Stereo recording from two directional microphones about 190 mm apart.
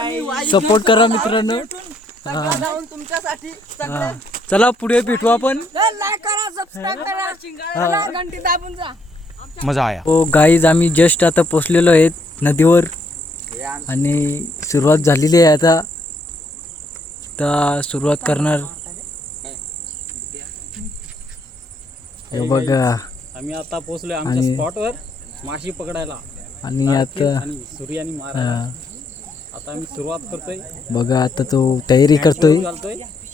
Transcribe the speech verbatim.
Support करा मित्रांनो. तुमच्यासाठी चला पुढे भेटू आपण. लाईक करा, सबस्क्राइब करा, घंटी दाबून जा. मजा आया. हो गाईज, आम्ही जस्ट आता पोचलेलो आहेत नदीवर आणि सुरुवात झालेली आहे आता. तर सुरुवात करणार. हे बघा आम्ही आता पोहोचलोय आमच्या स्पॉटवर माशी पकडायला आणि आता सूर्यानी मारायला. आता आम्ही सुरुवात करतोय बघा. आता तो तयारी करतोय.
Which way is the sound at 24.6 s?
10° right (ahead or behind).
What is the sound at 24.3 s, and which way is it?
Speech, 20° left (ahead or behind).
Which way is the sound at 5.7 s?
15° right (ahead or behind).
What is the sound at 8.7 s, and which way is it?
Speech, 25° right (ahead or behind).